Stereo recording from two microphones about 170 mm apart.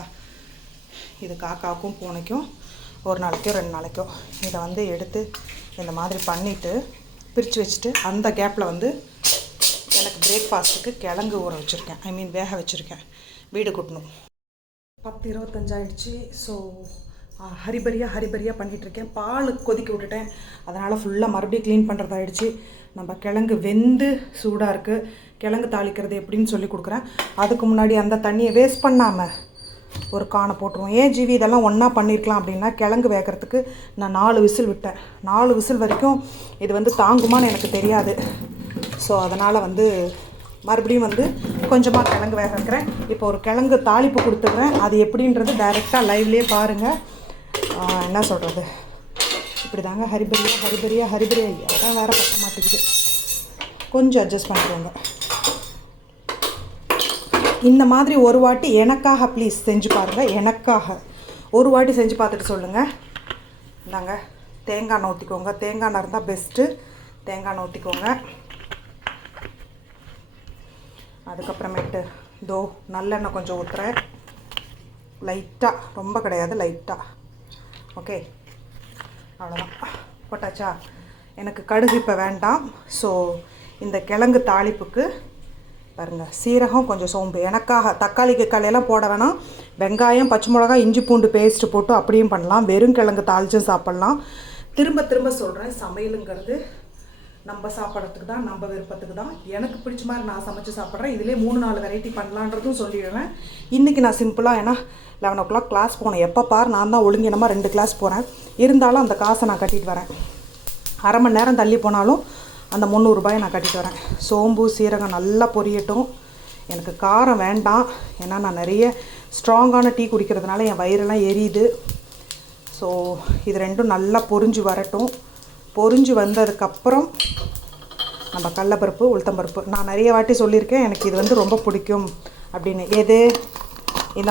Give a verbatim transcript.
இது காக்காவுக்கும் பூனைக்கும் ஒரு நாளைக்கோ ரெண்டு நாளைக்கோ இதை வந்து எடுத்து இந்த மாதிரி பண்ணிவிட்டு பிரித்து வச்சுட்டு அந்த கேப்பில் வந்து எனக்கு பிரேக்ஃபாஸ்ட்டுக்கு கிழங்கு ஊற வச்சுருக்கேன், ஐ மீன் வேக வச்சுருக்கேன். வீடு கூட்டணும். பத்து இருபத்தஞ்சாயிடுச்சு. ஸோ ஹரிபரியாக ஹரிபரியாக பண்ணிகிட்ருக்கேன். பால் கொதிக்க விட்டுட்டேன், அதனால் ஃபுல்லாக மறுபடியும் க்ளீன் பண்ணுறதாயிடுச்சு. நம்ம கிழங்கு வெந்து சூடாக இருக்குது. கிழங்கு தாளிக்கிறது எப்படின்னு சொல்லி கொடுக்குறேன். அதுக்கு முன்னாடி அந்த தண்ணியை வேஸ்ட் பண்ணாமல் ஒரு காணை போட்டுருவோம். ஏன் ஜீவி இதெல்லாம் ஒன்றா பண்ணியிருக்கலாம் அப்படின்னா, கிழங்கு வேகிறதுக்கு நான் நாலு விசில் விட்டேன். நாலு விசில் வரைக்கும் இது வந்து தாங்குமான்னு எனக்கு தெரியாது. ஸோ அதனால் வந்து மறுபடியும் வந்து கொஞ்சமாக கிழங்கு வேக வைக்கிறேன். இப்போ ஒரு கிழங்கு தாளிப்பு கொடுத்துட்றேன். அது எப்படின்றது டைரெக்டாக லைவ்லேயே பாருங்கள். என்ன சொல்கிறது, இப்படி தாங்க ஹரிபரியா ஹரிபரியா ஹரிபரியா அதான் வேறு பற்ற மாட்டேங்குது. கொஞ்சம் அட்ஜஸ்ட் பண்ணிக்கோங்க. இந்த மாதிரி ஒரு வாட்டி எனக்காக ப்ளீஸ் செஞ்சு பாருங்கள். எனக்காக ஒரு வாட்டி செஞ்சு பார்த்துட்டு சொல்லுங்கள். இந்தாங்க தேங்காய் எண்ணெய் ஊற்றிக்கோங்க. தேங்காய் எண்ணெய் இருந்தால் பெஸ்ட்டு. தேங்காய் எண்ணெய் ஊற்றிக்கோங்க. அதுக்கப்புறமேட்டு தோ நல்லெண்ணெய் கொஞ்சம் ஊற்றுறேன். லைட்டாக, ரொம்ப கிடையாது, லைட்டாக. ஓகே, அவ்வளோதான், போட்டாச்சா? எனக்கு கடுகு இப்போ வேண்டாம். ஸோ இந்த கிழங்கு தாளிப்புக்கு பாருங்கள், சீரகம் கொஞ்சம் சோம்பு எனக்காக. தக்காளிக்கு கலையெல்லாம் போட வேணாம். வெங்காயம், பச்சை மிளகா, இஞ்சி பூண்டு பேஸ்ட்டு போட்டு அப்படியும் பண்ணலாம். வெறும் கிழங்கு தாளிச்சும் சாப்பிட்லாம். திரும்ப திரும்ப சொல்கிறேன், சமையலுங்கிறது நம்ம சாப்பிட்றதுக்கு தான், நம்ம விருப்பத்துக்கு தான். எனக்கு பிடிச்ச மாதிரி நான் சமைச்சு சாப்பிட்றேன். இதிலே மூணு நாலு வெரைட்டி பண்ணலான்றதும் சொல்லிடுவேன். இன்றைக்கி நான் சிம்பிளாக, ஏன்னா லெவன் ஓ கிளாக் கிளாஸ் போனேன். எப்போ பார் நான் தான் ஒழுங்கினமாக ரெண்டு கிளாஸ் போகிறேன். இருந்தாலும் அந்த காசை நான் கட்டிட்டு வரேன். அரை மணி நேரம் தள்ளி போனாலும் அந்த முந்நூறுரூபாயை நான் கட்டிட்டு வரேன். சோம்பு சீரகம் நல்லா பொரியட்டும். எனக்கு காரம் வேண்டாம், ஏன்னா நான் நிறைய ஸ்ட்ராங்கான டீ குடிக்கிறதுனால என் வயிறெல்லாம் எரியுது. ஸோ இது ரெண்டும் நல்லா பொரிஞ்சு வரட்டும். பொரிஞ்சு வந்ததுக்கப்புறம் நம்ம கடலப்பருப்பு, உளுத்தம்பருப்பு, நான் நிறைய வாட்டி சொல்லியிருக்கேன் எனக்கு இது வந்து ரொம்ப பிடிக்கும் அப்படின்னு. எது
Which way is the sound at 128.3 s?
5° left (ahead or behind).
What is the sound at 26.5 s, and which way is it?
Speech, centre (ahead or behind).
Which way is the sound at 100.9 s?
10° left (ahead or behind).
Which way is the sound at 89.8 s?
10° left (ahead or behind).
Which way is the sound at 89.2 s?
10° left (ahead or behind).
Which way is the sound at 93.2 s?
10° left (ahead or behind).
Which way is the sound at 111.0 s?
5° left (ahead or behind).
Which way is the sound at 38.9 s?
20° left (ahead or behind).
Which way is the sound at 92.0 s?
25° left (ahead or behind).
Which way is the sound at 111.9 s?
10° left (ahead or behind).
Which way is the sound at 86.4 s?
35° left (ahead or behind).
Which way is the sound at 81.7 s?
5° left (ahead or behind).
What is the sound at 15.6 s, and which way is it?
Speech, 20° left (ahead or behind).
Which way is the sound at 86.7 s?
15° left (ahead or behind).